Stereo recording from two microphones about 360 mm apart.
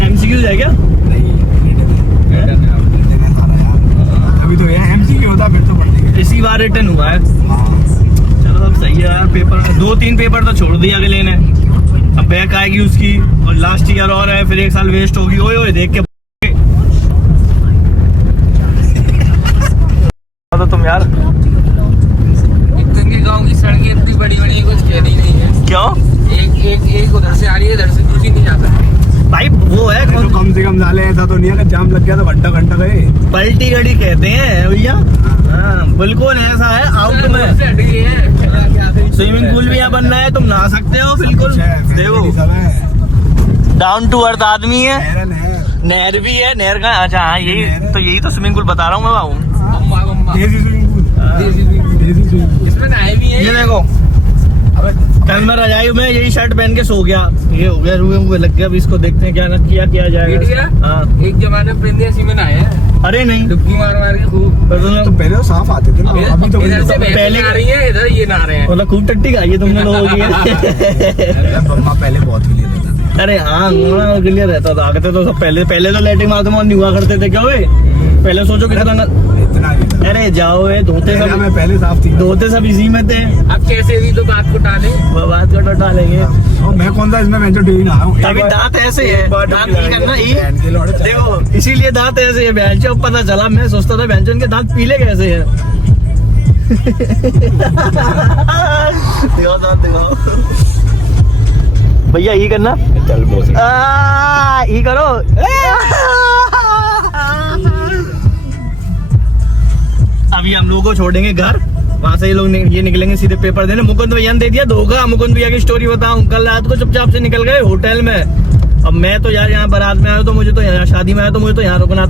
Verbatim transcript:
MCQ है क्या? नहीं, रिटर्न है। अभी तो यार एमसीक्यू होता फिर तो पढ़ने इसी बार रिटर्न हुआ है। चलो अब सही है यार। पेपर दो तीन पेपर तो छोड़ दिया अगले ने, अब बैक आएगी उसकी और लास्ट ईयर और है, फिर एक साल वेस्ट होगी। ओए ओए देख के तो तुम यार इतने गांव की सड़कें इतनी बड़ी बड़ी कुछ कहनी नहीं है। क्यों? एक एक एक उधर से आ रही है, इधर से दूसरी नहीं जाता भाई। वो है तो कम से कम डाले ऐसा तो नहीं है कि जाम लग गया तो घंटा घंटा गए। पलटी गाड़ी कहते हैं भैया। हाँ बिल्कुल ऐसा है। आउट में स्विमिंग पूल भी यहाँ बनना है, तुम नहा सकते हो बिल्कुल। देखो डाउन टू अर्थ आदमी है। नहर भी है। नहर का अच्छा हाँ यही तो यही तो स्विमिंग पूल बता रहा हूँ मैं बाबू। ये देखो कल मैं रजाई में यही शर्ट पहन के सो गया, ये हो गया रुए हुए लग गया। अभी इसको देखते हैं क्या न किया किया जाएगा। हाँ एक जमाने में पहनते ऐसी में नहाया। अरे नहीं डुबकी मार मार के खूब। तो पहले तो साफ आते थे ना, अभी तो इधर से पहले आ रही है, इधर ये नहा रहे हैं। मतलब खूब टट्टी खाई है तुमने लोगों की। मम्मा पहले बहुत क्लियर रहता था। अरे हाँ क्लियर रहता था। आगे तो सब पहले पहले तो लैट्रिन मारते नहीं हुआ करते थे क्या हुए। पहले सोचो कितना इतना। अरे जाओ धोते सब मैं पहले साफ थी, धोते सब इसी में थे। अब कैसे भी तो बात को टाले, बात को तो टालेंगे। मैं कौन सा इसमें मैं जो डेली नहा हूं। अभी दांत ऐसे है, दांत नहीं करना ये देखो, इसीलिए दांत ऐसे है। बेंचो पता चला, मैं सोचता था बेंचो के दांत पीले कैसे है। देखो दांत देखो भैया, ये करना चल बोल ये करो। अभी हम लोगों को छोड़ेंगे घर, वहाँ से ये लोग ये निकलेंगे सीधे पेपर देने। मुकुंद भैया ने दे दिया धोखा। मुकुंद भैया की स्टोरी बताऊं, कल रात को चुपचाप से निकल गए होटल में। अब मैं तो यार यहाँ बारात में आया तो मुझे तो यहाँ शादी में आया तो मुझे तो यहाँ रुकना था।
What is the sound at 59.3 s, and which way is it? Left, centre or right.
Speech, right.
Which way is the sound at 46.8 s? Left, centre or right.
Centre.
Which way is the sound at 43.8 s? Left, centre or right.
Centre.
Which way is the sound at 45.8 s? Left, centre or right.
Centre.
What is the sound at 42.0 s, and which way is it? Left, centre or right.
Speech, centre.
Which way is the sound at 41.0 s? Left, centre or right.
Right.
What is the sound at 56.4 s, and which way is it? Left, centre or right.
Speech, right.